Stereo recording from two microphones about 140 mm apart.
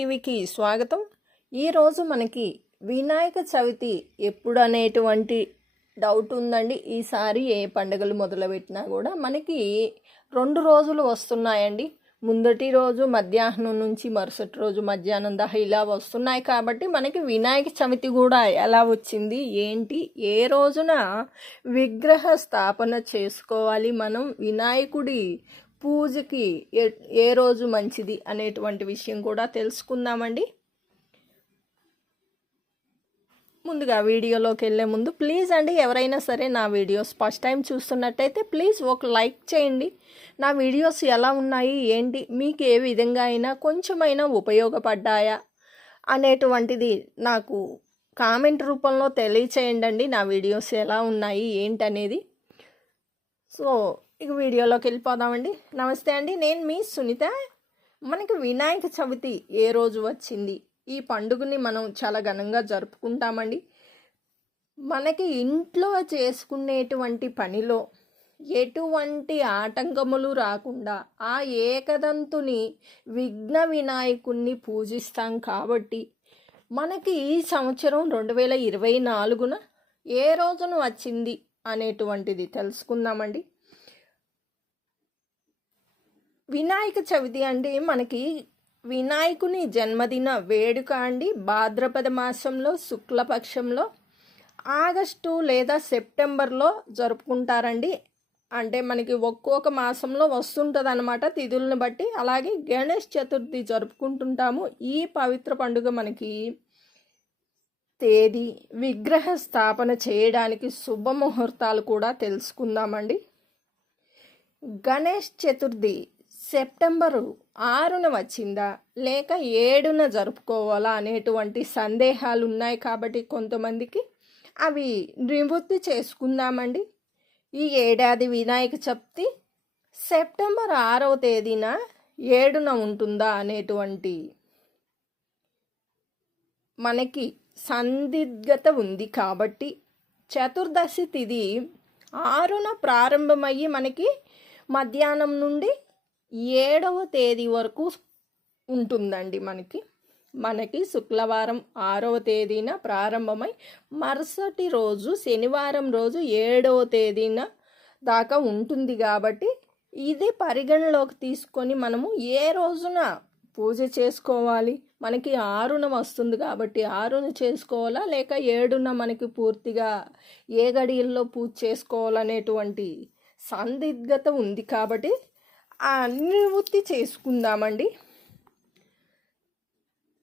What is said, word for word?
టీవీకి స్వాగతం. ఈరోజు మనకి వినాయక చవితి ఎప్పుడు అనేటువంటి డౌట్ ఉందండి. ఈసారి ఏ పండుగలు మొదలుపెట్టినా కూడా మనకి రెండు రోజులు వస్తున్నాయండి. ముందటి రోజు మధ్యాహ్నం నుంచి మరుసటి రోజు మధ్యాహ్నం దాకా ఇలా వస్తున్నాయి. కాబట్టి మనకి వినాయక చవితి కూడా ఎలా వచ్చింది, ఏంటి, ఏ రోజున విగ్రహ స్థాపన చేసుకోవాలి, మనం వినాయకుడి పూజకి ఏ ఏ రోజు మంచిది అనేటువంటి విషయం కూడా తెలుసుకుందామండి. ముందుగా వీడియోలోకి వెళ్ళే ముందు ప్లీజ్ అండి, ఎవరైనా సరే నా వీడియోస్ ఫస్ట్ టైం చూస్తున్నట్టయితే ప్లీజ్ ఒక లైక్ చేయండి. నా వీడియోస్ ఎలా ఉన్నాయి, ఏంటి, మీకు ఏ విధంగా అయినా కొంచెమైనా ఉపయోగపడ్డాయా అనేటువంటిది నాకు కామెంట్ రూపంలో తెలియచేయండి. నా వీడియోస్ ఎలా ఉన్నాయి ఏంటనేది. సో ఇక వీడియోలోకి వెళ్ళిపోదామండి. నమస్తే అండి, నేను మీ సునీత. మనకి వినాయక చవితి ఏ రోజు వచ్చింది, ఈ పండుగని మనం చాలా ఘనంగా జరుపుకుంటామండి. మనకి ఇంట్లో చేసుకునేటువంటి పనిలో ఎటువంటి ఆటంకములు రాకుండా ఆ ఏకదంతుని విఘ్న వినాయకుణ్ణి పూజిస్తాం. కాబట్టి మనకి ఈ సంవత్సరం రెండు వేల ఇరవై నాలుగున ఏ రోజున వచ్చింది అనేటువంటిది తెలుసుకుందామండి. వినాయక చవితి అంటే మనకి వినాయకుని జన్మదిన వేడుక అండి. భాద్రపద మాసంలో శుక్లపక్షంలో ఆగస్టు లేదా సెప్టెంబర్లో జరుపుకుంటారండి. అంటే మనకి ఒక్కొక్క మాసంలో వస్తుంటుంది అన్నమాట తిథులను బట్టి. అలాగే గణేష్ చతుర్థి జరుపుకుంటుంటాము. ఈ పవిత్ర పండుగ మనకి తేదీ, విగ్రహ స్థాపన చేయడానికి శుభముహూర్తాలు కూడా తెలుసుకుందామండి. గణేష్ చతుర్థి సెప్టెంబరు ఆరున వచ్చిందా లేక ఏడున జరుపుకోవాలా అనేటువంటి సందేహాలు ఉన్నాయి. కాబట్టి కొంతమందికి అవి నివృత్తి చేసుకుందామండి. ఈ ఏడాది వినాయక చవితి సెప్టెంబర్ ఆరవ తేదీన ఏడున ఉంటుందా అనేటువంటి మనకి సందిగ్ధత ఉంది. కాబట్టి చతుర్దశి తిథి ఆరున ప్రారంభమయ్యి మనకి మధ్యాహ్నం నుండి ఏడవ తేదీ వరకు ఉంటుందండి. మనకి మనకి శుక్రవారం ఆరవ తేదీన ప్రారంభమై మరుసటి రోజు శనివారం రోజు ఏడవ తేదీన దాకా ఉంటుంది. కాబట్టి ఇది పరిగణలోకి తీసుకొని మనము ఏ రోజున పూజ చేసుకోవాలి, మనకి ఆరున వస్తుంది కాబట్టి ఆరున చేసుకోవాలా లేక ఏడున మనకి పూర్తిగా ఏ గడియల్లో పూజ చేసుకోవాలనేటువంటి సందిగ్ధత ఉంది. కాబట్టి నివృత్తి చేసుకుందామండి.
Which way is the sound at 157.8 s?
Centre (ahead or behind).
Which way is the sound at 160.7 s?
Centre (ahead or behind).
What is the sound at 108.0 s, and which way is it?
A woman's voice, 20° right (ahead or behind).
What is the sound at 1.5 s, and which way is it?
A woman's voice, 15° right (ahead or behind).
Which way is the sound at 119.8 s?
5° right (ahead or behind).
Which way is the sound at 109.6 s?
20° right (ahead or behind).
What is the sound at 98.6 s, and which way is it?
A woman's voice, 5° left (ahead or behind).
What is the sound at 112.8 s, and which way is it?
A woman's voice, 5° left (ahead or behind).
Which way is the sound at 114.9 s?
Centre (ahead or behind).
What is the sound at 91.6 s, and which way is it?
A woman's voice, 5° left (ahead or behind).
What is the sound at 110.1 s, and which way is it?
A woman's voice, 5° left (ahead or behind).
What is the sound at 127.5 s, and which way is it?
A woman's voice, 25° right (ahead or behind).